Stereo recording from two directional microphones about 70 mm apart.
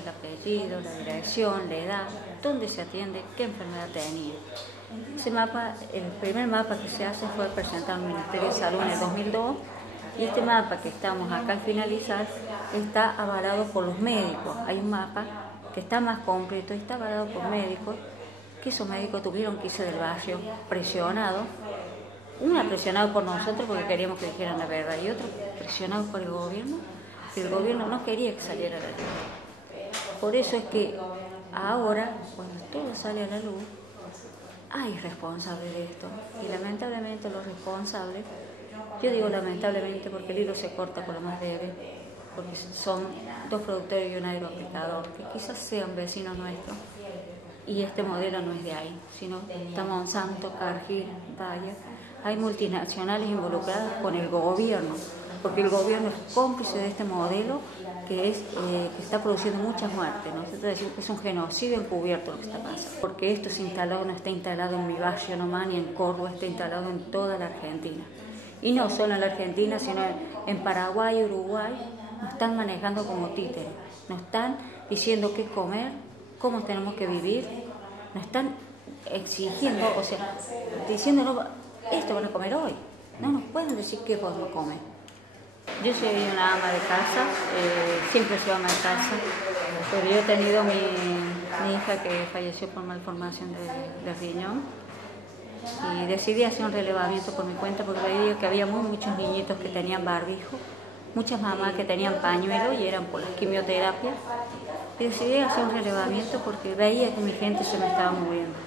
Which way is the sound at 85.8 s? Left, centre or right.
Left.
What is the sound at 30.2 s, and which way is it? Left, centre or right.
A woman's voice, left.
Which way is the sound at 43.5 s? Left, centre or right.
Left.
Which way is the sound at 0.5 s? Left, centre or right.
Left.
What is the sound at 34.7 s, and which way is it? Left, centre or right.
A woman's voice, left.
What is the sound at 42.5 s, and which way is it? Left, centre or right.
A woman's voice, left.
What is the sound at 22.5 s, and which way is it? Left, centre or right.
A woman's voice, left.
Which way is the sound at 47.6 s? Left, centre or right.
Left.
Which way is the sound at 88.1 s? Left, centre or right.
Left.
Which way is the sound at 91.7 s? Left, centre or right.
Left.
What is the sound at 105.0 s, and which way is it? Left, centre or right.
A woman's voice, left.